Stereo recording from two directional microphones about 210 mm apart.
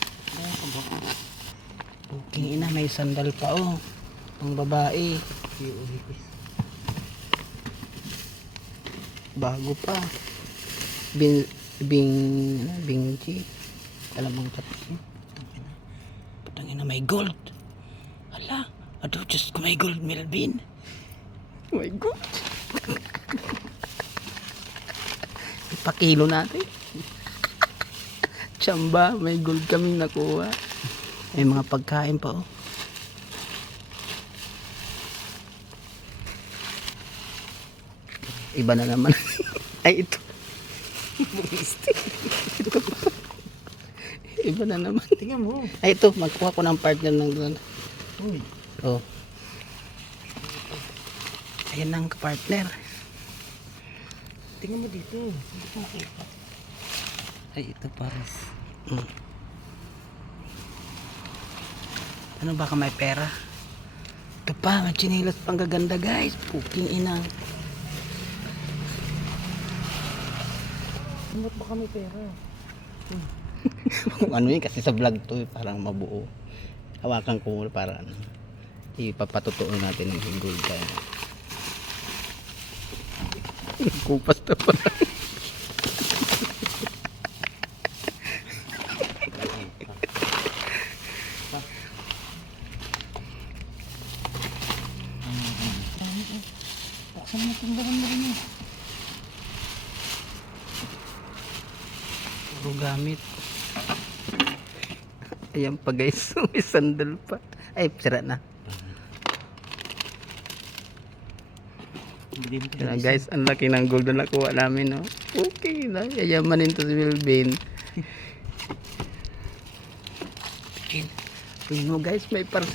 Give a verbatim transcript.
Okay na, may sandal pa oh. Pang babae. Bago pa. Bin, bing, bingji. Alam mong tapos. Patangin na may gold. Hala. Aduh, just ko may gold, Melvin. Oh my God. Ipakilo natin. Tsamba, may gold kaming nakuha. May mga pagkain pa oh. Iba na naman. Ay, ito. Ito. Iba na naman. Tingnan mo. Ay, ito. Magkuha ko ng partner ng doon. Uy. Oh. Ayan ang partner. Tingnan mo dito. Ay, ito pares. Hmm. Ano, baka may pera? Ito pa, may chinilas pang gaganda guys. Puking inang. Ano ba kami pera? Hmm. Kung ano yun, kasi sa vlog to parang mabuo. Hawakan ko para ano, ipapatutuon natin ng gold tayo. Kupas na pa. Taksan mo tindahan mo rin eh. Puro gamit. Ayan pa guys, may sandal pa. Ay, sira na. Kaya guys, ang laki ng gold na nakuha namin, no? Okay na, yayamanin to si Melvin. Tingnan mo guys, may parcel.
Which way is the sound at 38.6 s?
15° left (ahead or behind).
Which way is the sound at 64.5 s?
20° left (ahead or behind).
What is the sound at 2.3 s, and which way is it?
Speech, 15° left (ahead or behind).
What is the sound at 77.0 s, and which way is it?
A man's voice, 30° left (ahead or behind).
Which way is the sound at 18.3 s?
25° left (ahead or behind).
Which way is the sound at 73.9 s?
15° left (ahead or behind).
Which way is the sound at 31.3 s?
15° left (ahead or behind).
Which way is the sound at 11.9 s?
15° left (ahead or behind).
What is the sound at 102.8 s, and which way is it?
Speech, centre (ahead or behind).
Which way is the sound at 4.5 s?
20° left (ahead or behind).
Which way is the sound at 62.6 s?
5° right (ahead or behind).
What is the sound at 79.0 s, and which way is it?
A man's voice, 25° left (ahead or behind).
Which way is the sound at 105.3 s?
5° left (ahead or behind).